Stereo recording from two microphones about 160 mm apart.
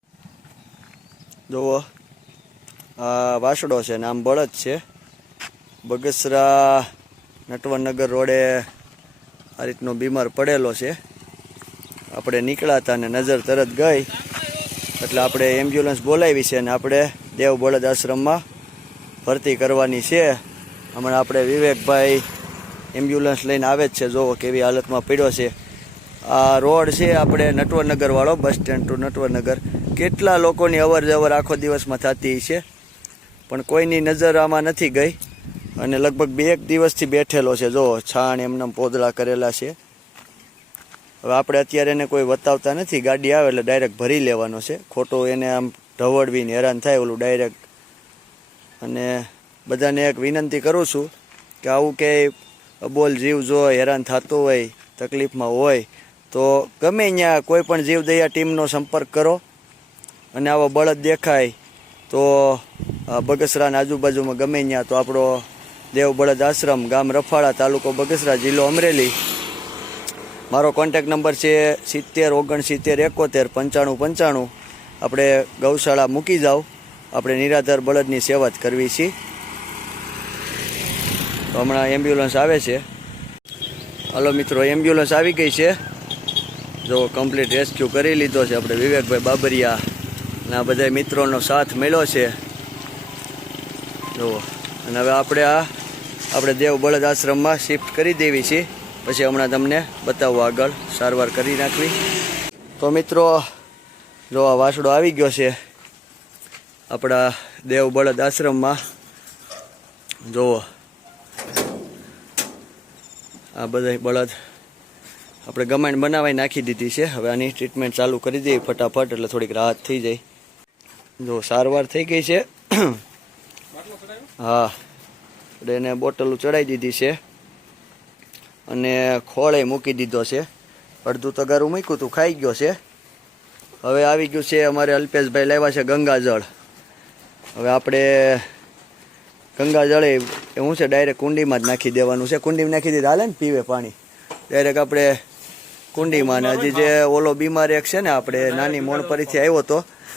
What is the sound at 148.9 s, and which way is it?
Speech, 15° left (ahead or behind).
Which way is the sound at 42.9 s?
10° right (ahead or behind).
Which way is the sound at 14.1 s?
70° right (ahead or behind).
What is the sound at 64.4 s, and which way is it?
Speech, 5° right (ahead or behind).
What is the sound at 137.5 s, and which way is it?
Speech, centre (ahead or behind).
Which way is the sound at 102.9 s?
5° right (ahead or behind).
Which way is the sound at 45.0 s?
10° left (ahead or behind).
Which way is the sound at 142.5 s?
20° right (ahead or behind).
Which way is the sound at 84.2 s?
Centre (ahead or behind).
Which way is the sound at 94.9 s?
5° left (ahead or behind).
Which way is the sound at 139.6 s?
Centre (ahead or behind).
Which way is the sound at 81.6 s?
Centre (ahead or behind).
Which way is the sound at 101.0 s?
10° left (ahead or behind).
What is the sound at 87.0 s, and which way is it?
Speech, centre (ahead or behind).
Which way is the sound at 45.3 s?
5° right (ahead or behind).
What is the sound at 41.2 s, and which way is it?
Speech, centre (ahead or behind).